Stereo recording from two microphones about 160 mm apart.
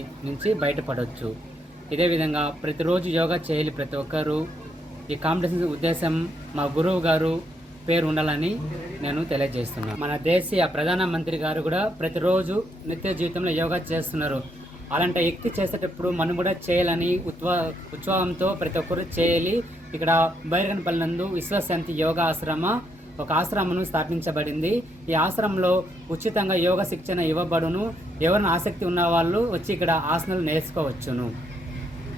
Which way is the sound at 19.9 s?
15° right (ahead or behind).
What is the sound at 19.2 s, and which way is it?
Speech, 50° right (ahead or behind).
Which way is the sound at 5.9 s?
10° right (ahead or behind).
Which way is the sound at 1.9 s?
40° right (ahead or behind).